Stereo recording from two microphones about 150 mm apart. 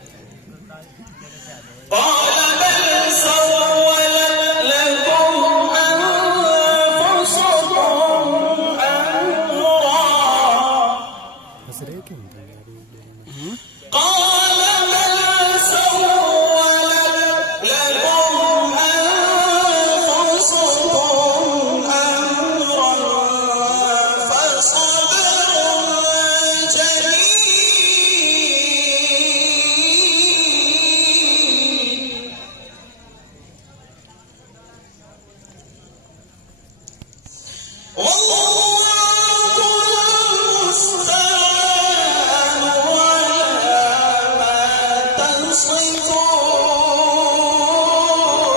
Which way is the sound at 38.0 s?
20° right (ahead or behind).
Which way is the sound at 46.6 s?
25° right (ahead or behind).